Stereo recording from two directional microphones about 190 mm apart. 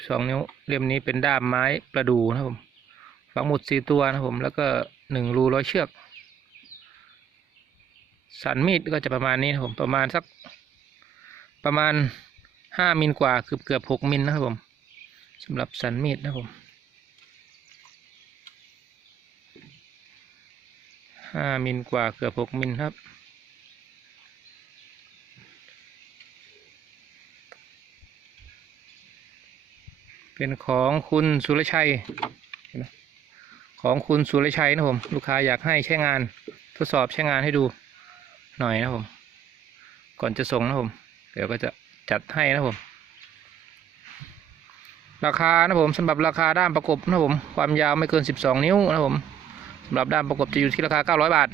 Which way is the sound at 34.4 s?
10° right (ahead or behind).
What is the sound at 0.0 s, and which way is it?
Speech, centre (ahead or behind).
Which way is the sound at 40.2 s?
5° right (ahead or behind).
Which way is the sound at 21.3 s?
Centre (ahead or behind).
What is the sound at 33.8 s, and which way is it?
Speech, 10° right (ahead or behind).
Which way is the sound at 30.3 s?
5° right (ahead or behind).